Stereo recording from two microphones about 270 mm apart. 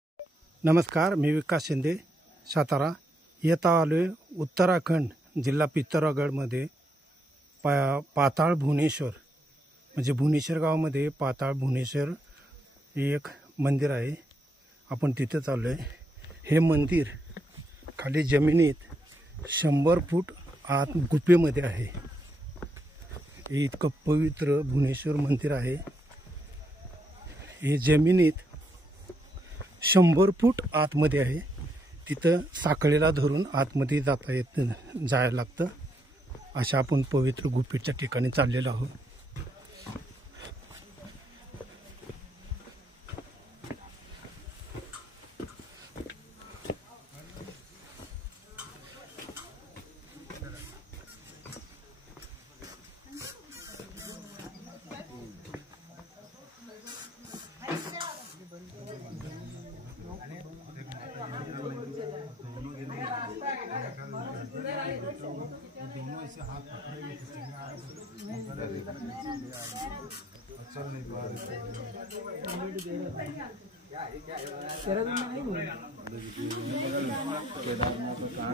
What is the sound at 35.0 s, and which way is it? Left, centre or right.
Speech, centre.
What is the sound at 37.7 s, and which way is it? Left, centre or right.
Speech, centre.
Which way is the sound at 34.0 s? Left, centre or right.
Centre.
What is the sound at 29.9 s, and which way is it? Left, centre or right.
Speech, centre.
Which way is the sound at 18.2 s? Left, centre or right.
Centre.